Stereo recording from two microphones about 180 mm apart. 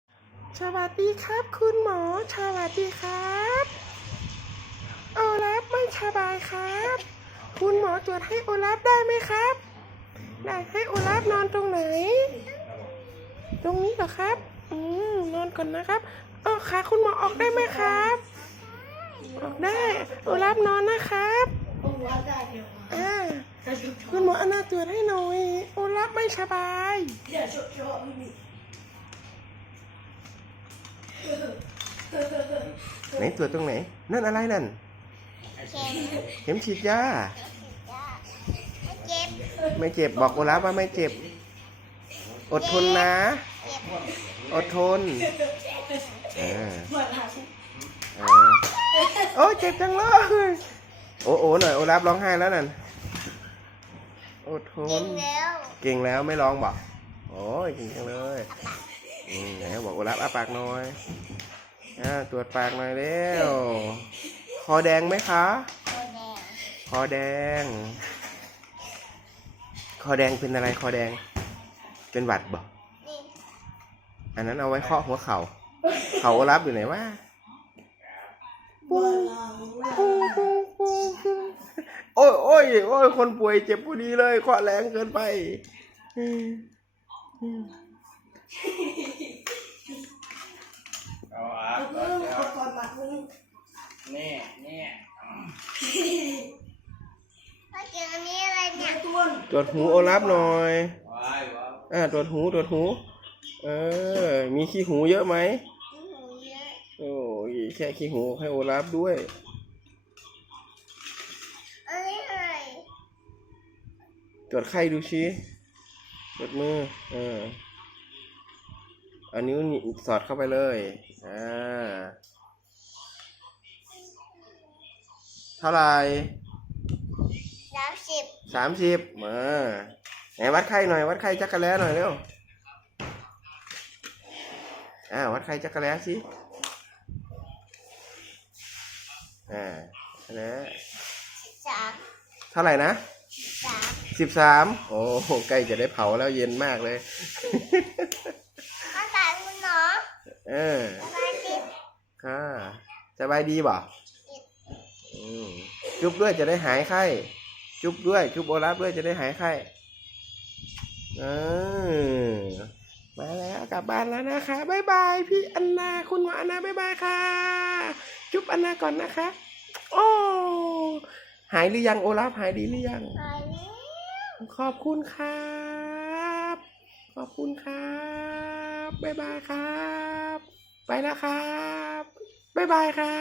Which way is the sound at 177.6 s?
5° right (ahead or behind).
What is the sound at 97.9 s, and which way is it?
Speech, centre (ahead or behind).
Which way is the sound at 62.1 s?
5° right (ahead or behind).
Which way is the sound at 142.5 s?
15° right (ahead or behind).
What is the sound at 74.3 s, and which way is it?
Speech, 5° right (ahead or behind).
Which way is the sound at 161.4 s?
10° right (ahead or behind).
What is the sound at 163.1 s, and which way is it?
Speech, 10° right (ahead or behind).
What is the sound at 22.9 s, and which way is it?
Babbling, 15° right (ahead or behind).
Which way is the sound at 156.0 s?
5° right (ahead or behind).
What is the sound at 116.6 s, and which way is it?
Speech, 5° right (ahead or behind).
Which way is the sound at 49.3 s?
10° right (ahead or behind).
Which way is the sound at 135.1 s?
15° right (ahead or behind).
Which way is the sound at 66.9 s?
10° right (ahead or behind).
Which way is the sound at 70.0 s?
10° right (ahead or behind).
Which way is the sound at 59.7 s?
5° right (ahead or behind).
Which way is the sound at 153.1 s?
15° right (ahead or behind).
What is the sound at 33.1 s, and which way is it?
A child's voice, 15° right (ahead or behind).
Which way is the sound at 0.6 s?
20° right (ahead or behind).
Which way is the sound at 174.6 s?
5° right (ahead or behind).